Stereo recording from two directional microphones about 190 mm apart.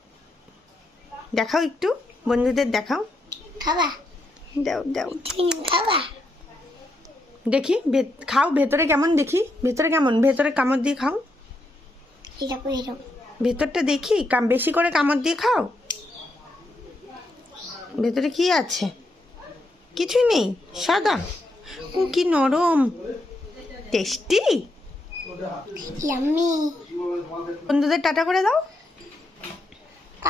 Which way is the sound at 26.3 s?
40° right (ahead or behind).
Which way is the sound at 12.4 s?
20° right (ahead or behind).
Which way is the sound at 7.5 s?
5° right (ahead or behind).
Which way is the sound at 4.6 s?
Centre (ahead or behind).